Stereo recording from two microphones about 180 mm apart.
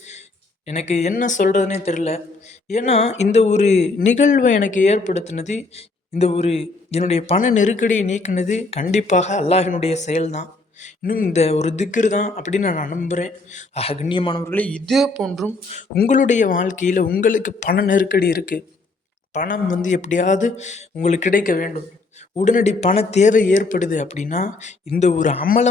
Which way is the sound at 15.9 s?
45° left (ahead or behind).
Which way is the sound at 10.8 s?
50° left (ahead or behind).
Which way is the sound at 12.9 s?
45° left (ahead or behind).